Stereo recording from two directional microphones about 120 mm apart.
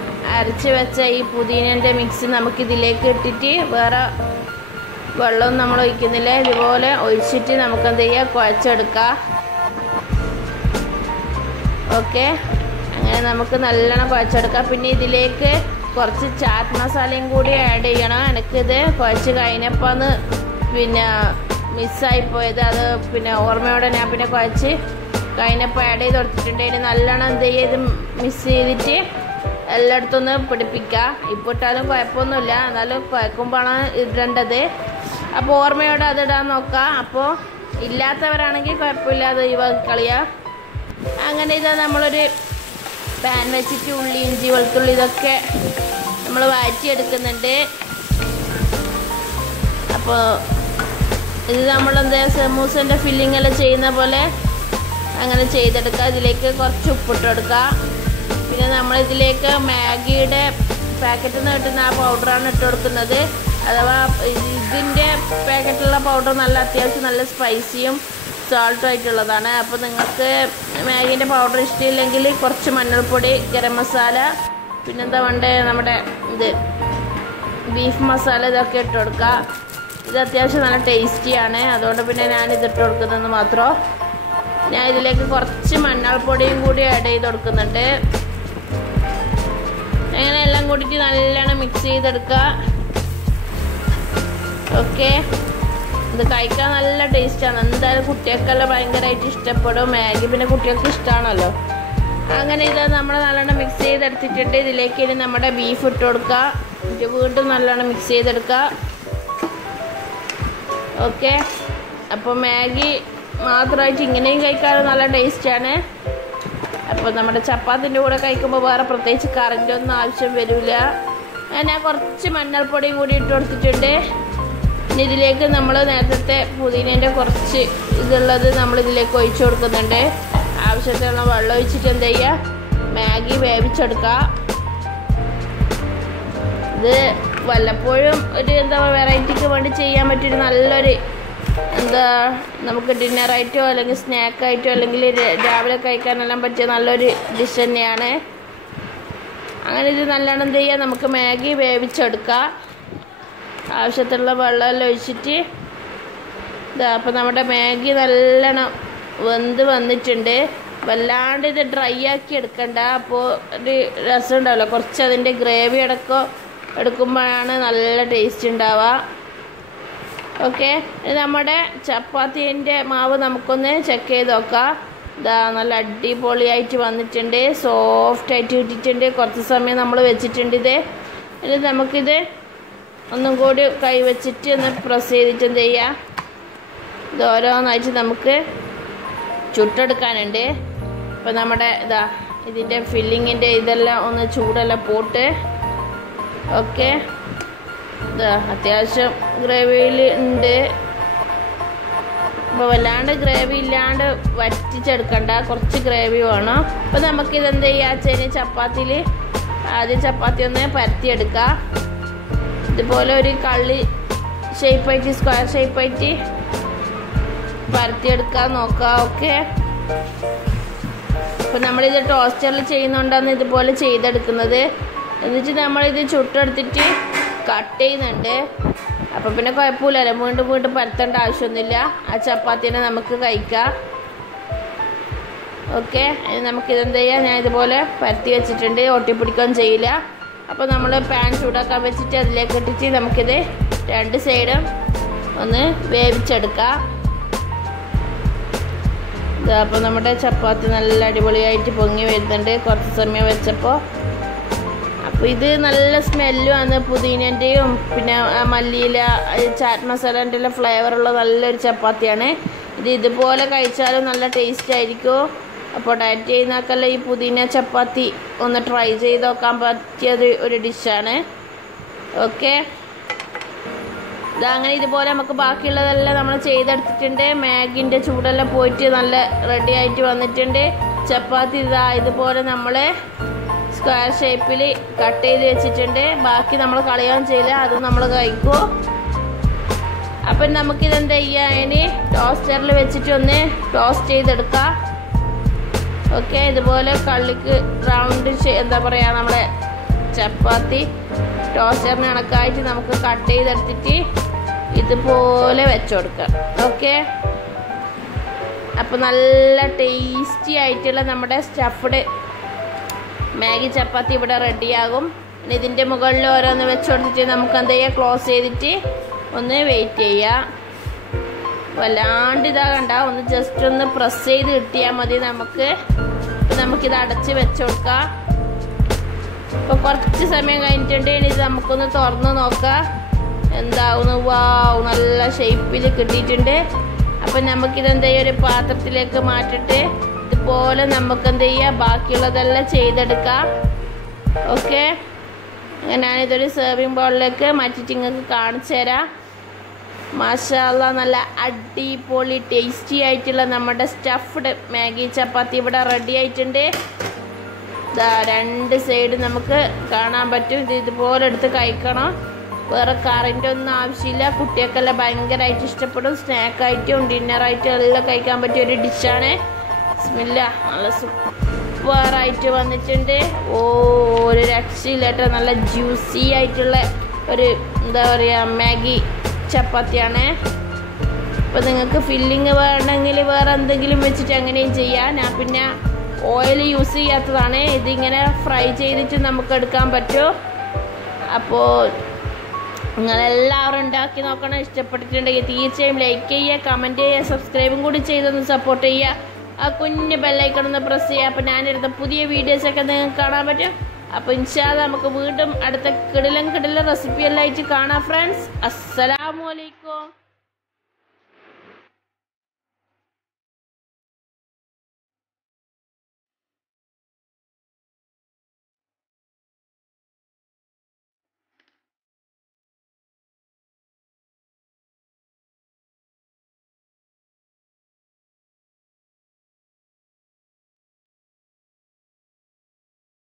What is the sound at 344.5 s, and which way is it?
A woman's voice, 40° left (ahead or behind).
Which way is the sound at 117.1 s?
40° left (ahead or behind).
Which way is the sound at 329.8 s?
35° left (ahead or behind).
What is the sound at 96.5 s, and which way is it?
Music, 45° left (ahead or behind).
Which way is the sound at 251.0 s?
45° left (ahead or behind).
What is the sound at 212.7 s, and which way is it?
A woman's voice, 30° left (ahead or behind).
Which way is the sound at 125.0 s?
40° left (ahead or behind).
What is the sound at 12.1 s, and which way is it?
A woman's voice, 30° left (ahead or behind).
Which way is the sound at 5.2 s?
30° left (ahead or behind).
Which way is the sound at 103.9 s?
45° left (ahead or behind).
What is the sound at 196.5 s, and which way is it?
A woman's voice, 40° left (ahead or behind).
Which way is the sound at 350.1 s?
35° left (ahead or behind).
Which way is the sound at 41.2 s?
30° left (ahead or behind).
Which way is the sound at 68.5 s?
35° left (ahead or behind).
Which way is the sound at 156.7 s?
40° left (ahead or behind).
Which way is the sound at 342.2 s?
40° left (ahead or behind).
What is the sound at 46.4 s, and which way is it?
Sizzle, 40° left (ahead or behind).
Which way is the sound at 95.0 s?
45° left (ahead or behind).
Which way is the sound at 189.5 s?
40° left (ahead or behind).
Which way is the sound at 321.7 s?
30° left (ahead or behind).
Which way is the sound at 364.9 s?
35° left (ahead or behind).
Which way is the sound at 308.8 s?
30° left (ahead or behind).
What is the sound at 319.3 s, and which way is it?
A woman's voice, 30° left (ahead or behind).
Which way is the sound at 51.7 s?
40° left (ahead or behind).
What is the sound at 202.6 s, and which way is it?
A woman's voice, 35° left (ahead or behind).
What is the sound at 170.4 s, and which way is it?
A woman's voice, 40° left (ahead or behind).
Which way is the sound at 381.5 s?
35° left (ahead or behind).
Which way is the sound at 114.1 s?
40° left (ahead or behind).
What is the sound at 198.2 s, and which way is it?
A woman's voice, 40° left (ahead or behind).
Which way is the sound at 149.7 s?
35° left (ahead or behind).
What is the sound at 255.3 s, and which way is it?
Speech, 65° left (ahead or behind).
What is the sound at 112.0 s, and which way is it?
Speech, 40° left (ahead or behind).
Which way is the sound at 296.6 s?
30° left (ahead or behind).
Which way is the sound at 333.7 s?
35° left (ahead or behind).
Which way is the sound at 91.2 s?
50° left (ahead or behind).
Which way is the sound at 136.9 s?
35° left (ahead or behind).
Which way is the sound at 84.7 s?
40° left (ahead or behind).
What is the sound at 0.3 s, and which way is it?
A woman's voice, 30° left (ahead or behind).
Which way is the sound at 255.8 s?
40° left (ahead or behind).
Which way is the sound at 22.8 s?
30° left (ahead or behind).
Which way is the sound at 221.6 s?
30° left (ahead or behind).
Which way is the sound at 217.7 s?
35° left (ahead or behind).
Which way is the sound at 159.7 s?
35° left (ahead or behind).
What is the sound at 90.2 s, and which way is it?
Music, 45° left (ahead or behind).